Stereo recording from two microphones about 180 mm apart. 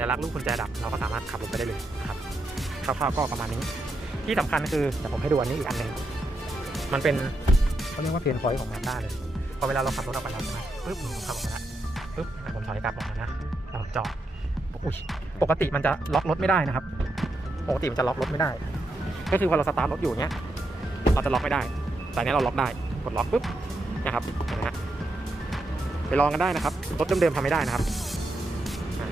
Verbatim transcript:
แต่ลักลูกกุญแจดับเราก็สามารถขับลงไปได้เลยนะครับคร่าวๆก็ประมาณนี้ที่สำคัญคือเดี๋ยวผมให้ดูอันนี้อีกอันหนึ่งมันเป็นเขาเรียกว่าเพนพอยต์ของมาสด้าเลยพอเวลาเราขับรถออกไปแล้วใช่ไหมปึ๊บผมขับออกมาแล้วปึ๊บผมถอยกลับออกมานะเราจอดอุ้ยปกติมันจะล็อกรถไม่ได้นะครับปกติมันจะล็อกรถไม่ได้ก็คือพอเราสตาร์ทรถอยู่เนี้ยเราจะล็อกไม่ได้แต่เนี้ยเราล็อกได้กดล็อกปึ๊บนะครับนะฮะไปลองกันได้นะครับรถเดิมๆทำไม่ได้นะครับ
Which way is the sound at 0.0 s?
5° right (ahead or behind).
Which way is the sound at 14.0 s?
5° right (ahead or behind).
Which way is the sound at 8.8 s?
Centre (ahead or behind).